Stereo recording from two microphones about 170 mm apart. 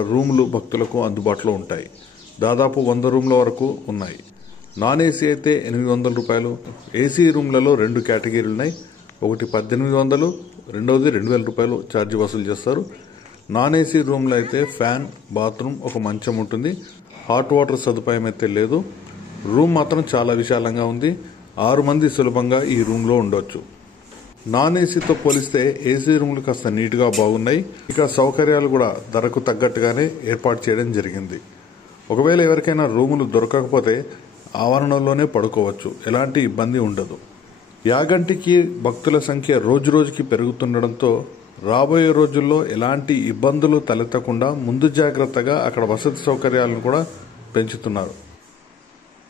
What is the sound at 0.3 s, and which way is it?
A man's voice, 25° left (ahead or behind).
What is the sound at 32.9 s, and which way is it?
A man's voice, 30° left (ahead or behind).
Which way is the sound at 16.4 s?
25° left (ahead or behind).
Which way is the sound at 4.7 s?
25° left (ahead or behind).